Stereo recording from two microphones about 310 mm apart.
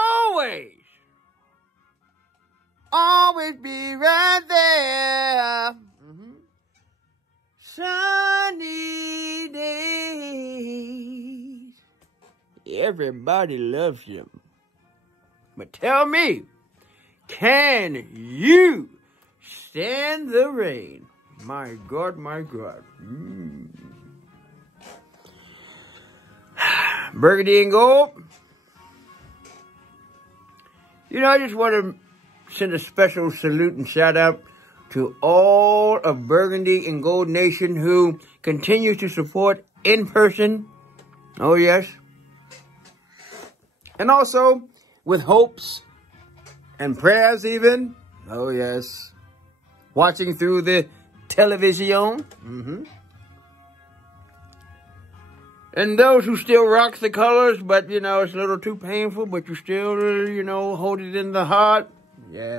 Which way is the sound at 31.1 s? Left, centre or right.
Centre.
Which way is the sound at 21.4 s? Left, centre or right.
Centre.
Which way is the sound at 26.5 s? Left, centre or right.
Centre.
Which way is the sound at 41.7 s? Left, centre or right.
Centre.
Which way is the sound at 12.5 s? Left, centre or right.
Centre.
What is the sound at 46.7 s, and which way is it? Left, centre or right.
A man's voice, centre.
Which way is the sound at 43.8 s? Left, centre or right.
Centre.